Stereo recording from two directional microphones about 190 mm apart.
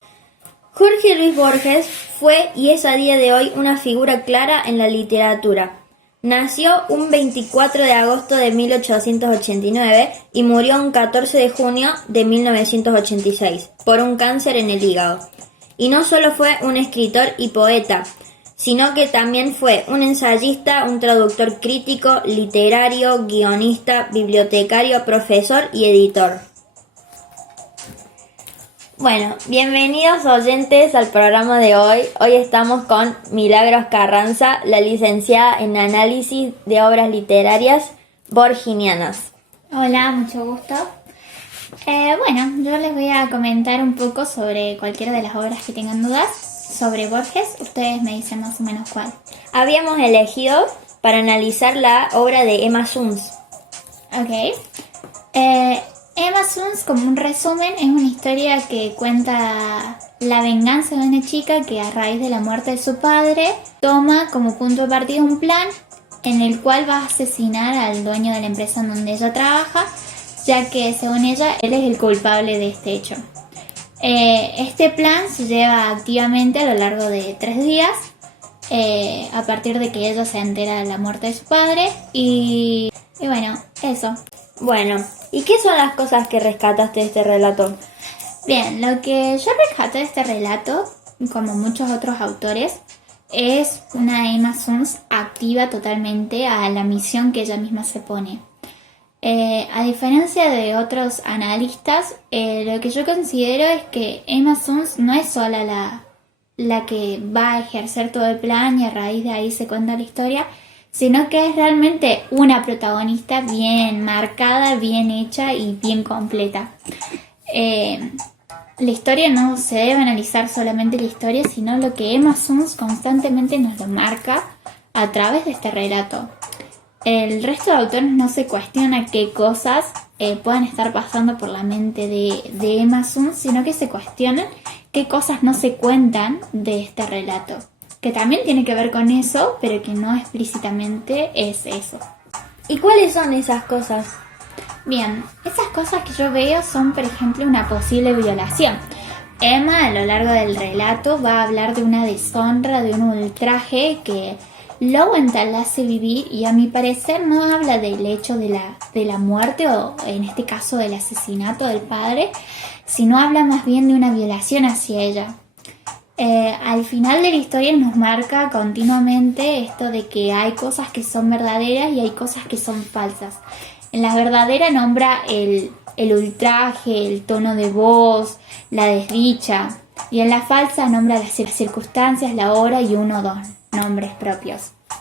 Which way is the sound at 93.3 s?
40° left (ahead or behind).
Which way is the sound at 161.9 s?
35° left (ahead or behind).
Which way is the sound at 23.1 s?
40° left (ahead or behind).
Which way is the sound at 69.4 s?
35° left (ahead or behind).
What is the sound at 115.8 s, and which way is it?
A woman's voice, 35° left (ahead or behind).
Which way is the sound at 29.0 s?
35° left (ahead or behind).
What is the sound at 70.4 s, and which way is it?
Speech, 35° left (ahead or behind).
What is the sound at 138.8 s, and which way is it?
A woman's voice, 35° left (ahead or behind).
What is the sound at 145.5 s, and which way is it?
Speech, 35° left (ahead or behind).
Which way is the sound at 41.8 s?
35° left (ahead or behind).